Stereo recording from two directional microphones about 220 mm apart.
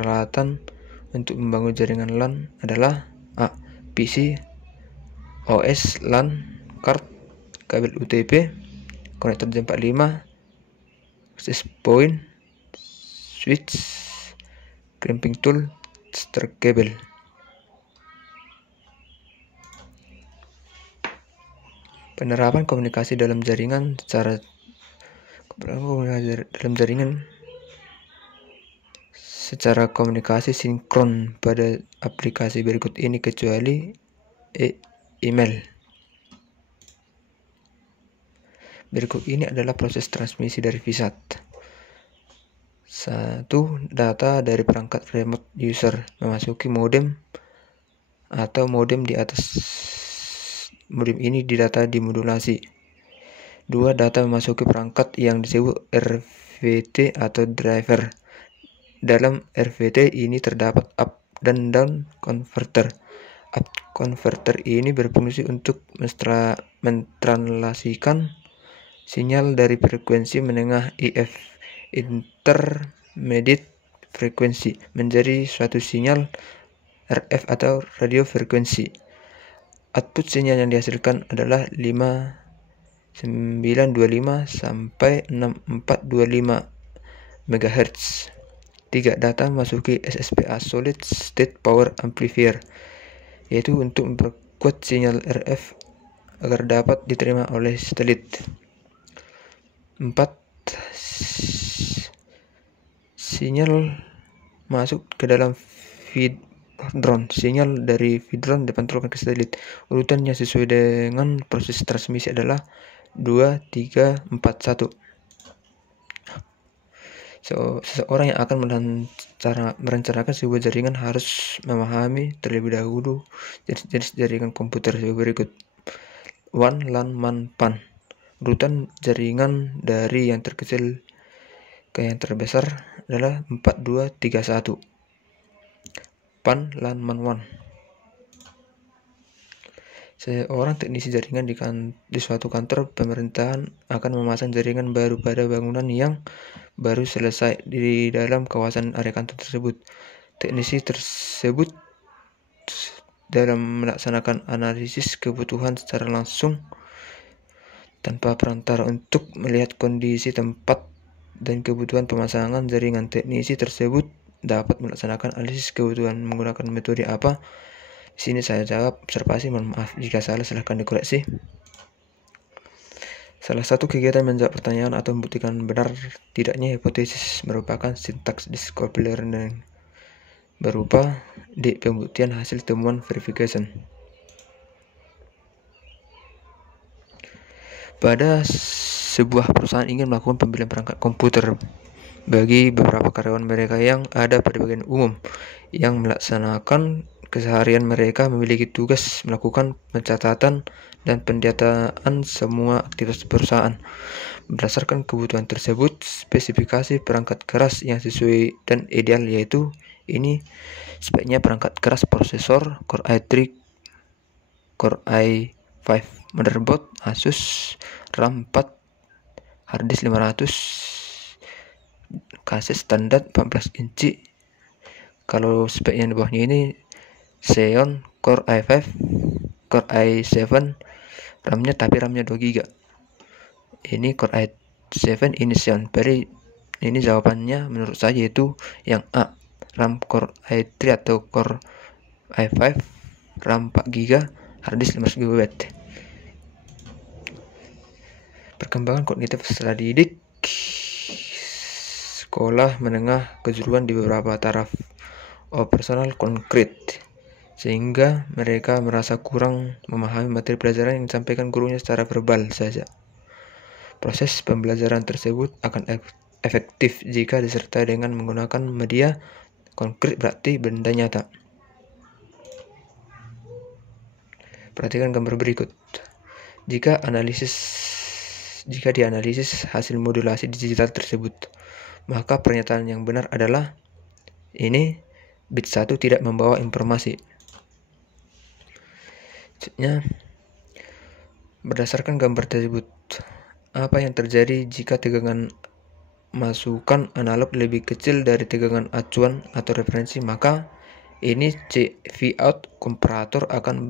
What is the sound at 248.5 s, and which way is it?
Speech, 45° left (ahead or behind).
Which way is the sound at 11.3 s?
40° left (ahead or behind).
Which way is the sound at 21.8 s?
40° left (ahead or behind).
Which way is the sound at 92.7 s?
40° left (ahead or behind).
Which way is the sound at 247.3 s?
40° left (ahead or behind).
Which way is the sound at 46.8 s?
40° left (ahead or behind).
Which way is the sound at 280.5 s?
45° left (ahead or behind).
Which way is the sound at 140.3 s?
40° left (ahead or behind).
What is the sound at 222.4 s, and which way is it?
Speech, 45° left (ahead or behind).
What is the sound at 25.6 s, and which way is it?
Speech, 40° left (ahead or behind).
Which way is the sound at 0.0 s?
40° left (ahead or behind).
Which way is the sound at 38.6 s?
40° left (ahead or behind).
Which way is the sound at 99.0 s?
40° left (ahead or behind).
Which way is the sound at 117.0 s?
45° left (ahead or behind).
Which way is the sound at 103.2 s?
40° left (ahead or behind).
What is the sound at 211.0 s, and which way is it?
Speech, 45° left (ahead or behind).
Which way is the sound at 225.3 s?
45° left (ahead or behind).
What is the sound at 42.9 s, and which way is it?
Speech, 40° left (ahead or behind).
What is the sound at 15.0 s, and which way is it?
Speech, 40° left (ahead or behind).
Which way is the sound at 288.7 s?
40° left (ahead or behind).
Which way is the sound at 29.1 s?
40° left (ahead or behind).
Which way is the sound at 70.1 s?
40° left (ahead or behind).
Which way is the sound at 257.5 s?
45° left (ahead or behind).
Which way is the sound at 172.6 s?
45° left (ahead or behind).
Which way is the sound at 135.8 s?
40° left (ahead or behind).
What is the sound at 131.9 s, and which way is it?
Speech, 45° left (ahead or behind).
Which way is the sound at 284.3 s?
45° left (ahead or behind).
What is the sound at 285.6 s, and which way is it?
Speech, 40° left (ahead or behind).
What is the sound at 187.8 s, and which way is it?
Speech, 45° left (ahead or behind).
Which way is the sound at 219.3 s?
45° left (ahead or behind).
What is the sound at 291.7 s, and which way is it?
Speech, 45° left (ahead or behind).